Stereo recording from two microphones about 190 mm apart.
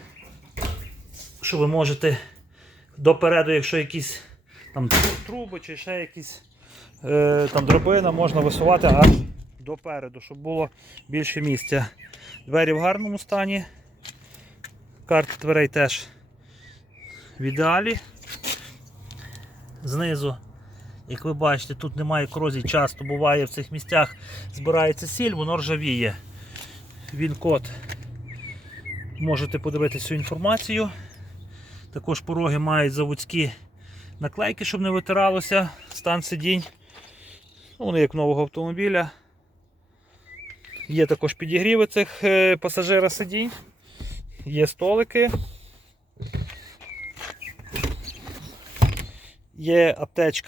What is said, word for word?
що ви можете допереду, якщо якісь там труби чи ще якісь е, там драбина, можна висувати аж допереду, щоб було більше місця. Двері в гарному стані. Карти дверей теж в ідеалі. Знизу, як ви бачите, тут немає корозії, часто буває в цих місцях збирається сіль, воно ржавіє. Він-код. Можете подивитися цю інформацію. Також пороги мають заводські наклейки, щоб не витиралося. Стан сидінь. Вони як нового автомобіля. Є також підігріви цих пасажира сидінь. Є столики. Є аптечка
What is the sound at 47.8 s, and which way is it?
Vehicle, 15° right (ahead or behind).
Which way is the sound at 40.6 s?
5° right (ahead or behind).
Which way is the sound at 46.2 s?
55° right (ahead or behind).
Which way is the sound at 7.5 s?
35° right (ahead or behind).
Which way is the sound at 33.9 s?
Centre (ahead or behind).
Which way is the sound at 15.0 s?
5° right (ahead or behind).